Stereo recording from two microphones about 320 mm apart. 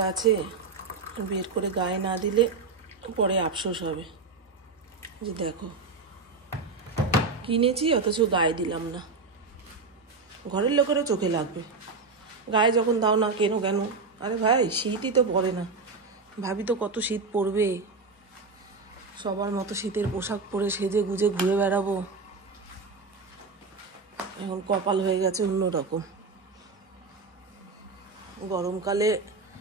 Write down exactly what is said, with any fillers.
আছে বের করে গায়ে না দিলে পরে আফসোস হবে। যে দেখো কিনেছি অথচ গায়ে দিলাম না, ঘরের লোকেরও চোখে লাগবে। গায়ে যখন দাও না কেন কেন? আরে ভাই শীতই তো পড়ে না, ভাবি তো কত শীত পড়বে, সবার মতো শীতের পোশাক পরে সেজে গুজে ঘুরে বেড়াবো। এখন কপাল হয়ে গেছে অন্যরকম। গরমকালে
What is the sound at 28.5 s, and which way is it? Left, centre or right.
Speech, centre.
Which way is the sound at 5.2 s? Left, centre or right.
Centre.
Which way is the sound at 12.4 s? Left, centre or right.
Centre.